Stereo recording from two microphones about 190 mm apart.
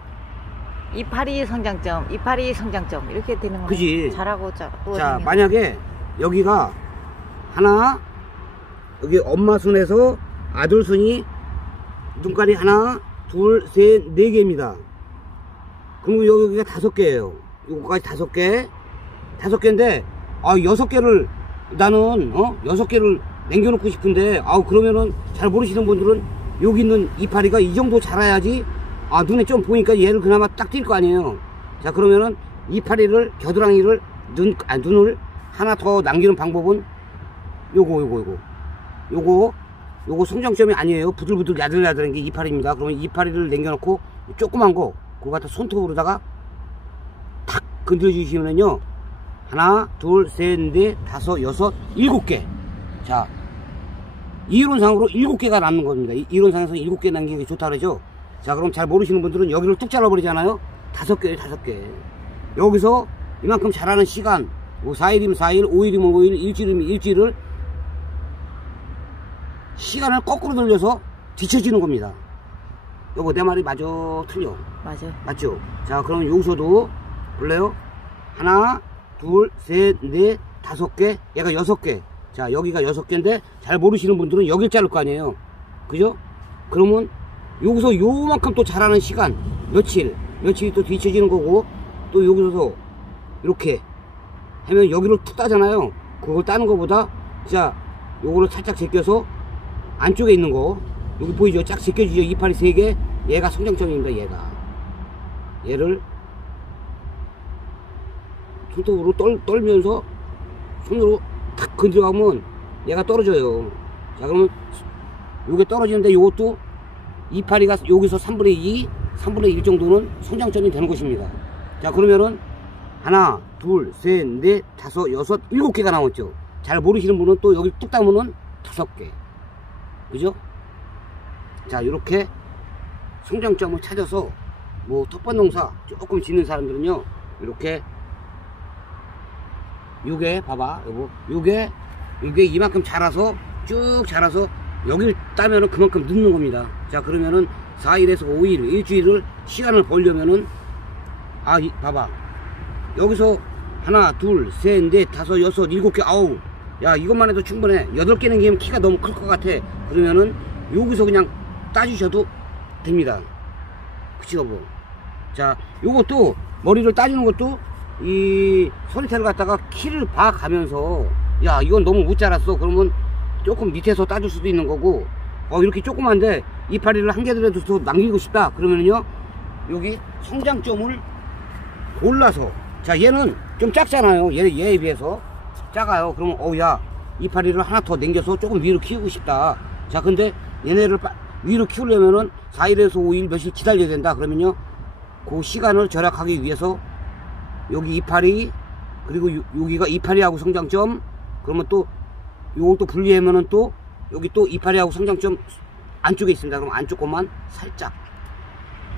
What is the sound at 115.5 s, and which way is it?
Speech, 25° right (ahead or behind).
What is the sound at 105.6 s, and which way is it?
Speech, 30° right (ahead or behind).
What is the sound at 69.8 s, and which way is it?
Speech, 20° right (ahead or behind).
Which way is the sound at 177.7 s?
15° right (ahead or behind).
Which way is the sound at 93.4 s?
25° right (ahead or behind).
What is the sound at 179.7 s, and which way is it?
Speech, 15° left (ahead or behind).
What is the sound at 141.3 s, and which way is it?
Speech, 5° right (ahead or behind).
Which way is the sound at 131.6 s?
20° right (ahead or behind).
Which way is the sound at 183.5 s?
40° right (ahead or behind).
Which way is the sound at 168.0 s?
15° right (ahead or behind).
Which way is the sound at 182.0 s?
70° right (ahead or behind).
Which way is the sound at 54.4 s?
25° right (ahead or behind).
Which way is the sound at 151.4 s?
70° right (ahead or behind).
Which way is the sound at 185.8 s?
5° left (ahead or behind).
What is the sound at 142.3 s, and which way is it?
Speech, 60° right (ahead or behind).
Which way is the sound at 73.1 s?
15° right (ahead or behind).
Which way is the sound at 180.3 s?
35° left (ahead or behind).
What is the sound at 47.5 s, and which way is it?
Speech, 15° right (ahead or behind).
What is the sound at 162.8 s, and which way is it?
Speech, 65° right (ahead or behind).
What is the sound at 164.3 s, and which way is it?
Speech, 75° right (ahead or behind).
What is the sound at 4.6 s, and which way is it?
A man's voice, centre (ahead or behind).